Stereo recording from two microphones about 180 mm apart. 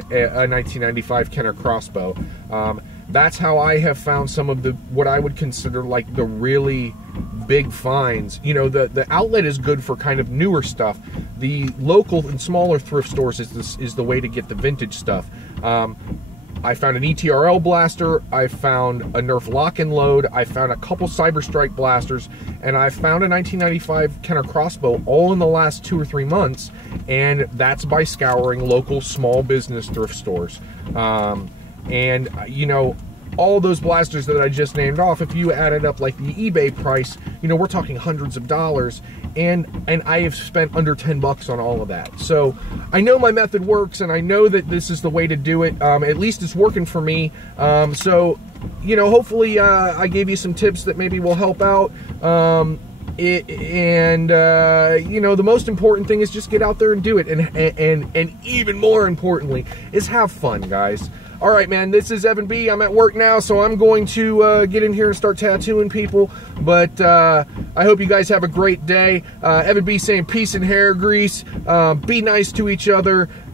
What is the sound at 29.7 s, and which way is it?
Speech, 25° right (ahead or behind).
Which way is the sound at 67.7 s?
20° right (ahead or behind).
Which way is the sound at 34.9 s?
30° right (ahead or behind).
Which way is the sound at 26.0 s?
30° right (ahead or behind).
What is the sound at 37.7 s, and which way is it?
Speech, 25° right (ahead or behind).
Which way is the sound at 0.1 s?
25° right (ahead or behind).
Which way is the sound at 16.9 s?
20° right (ahead or behind).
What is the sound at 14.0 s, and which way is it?
Speech, 20° right (ahead or behind).